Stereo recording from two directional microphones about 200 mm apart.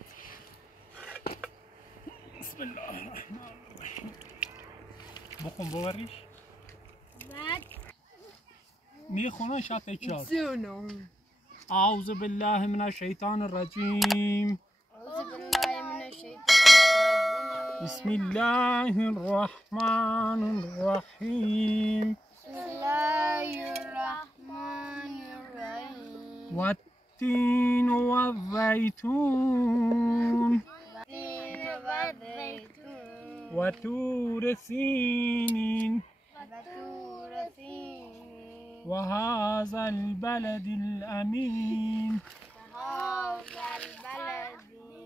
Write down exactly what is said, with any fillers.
Bismillahirrahmanirrahim. بخون ببریش بعد میخونه شاطه چار اعوذ بالله من الشیطان الرجیم اعوذ بالله من الشیطان الرجیم بسم الله الرحمن الرحیم بسم الله الرحمن الرحیم والتین والزیتون والتین والزیتون وطور سینین وطور سینین وهذا البلد الأمين وهذا البلد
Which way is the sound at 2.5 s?
40° left (ahead or behind).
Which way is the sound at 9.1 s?
40° left (ahead or behind).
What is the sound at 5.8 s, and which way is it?
Speech, 25° left (ahead or behind).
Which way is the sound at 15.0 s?
5° left (ahead or behind).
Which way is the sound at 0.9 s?
5° left (ahead or behind).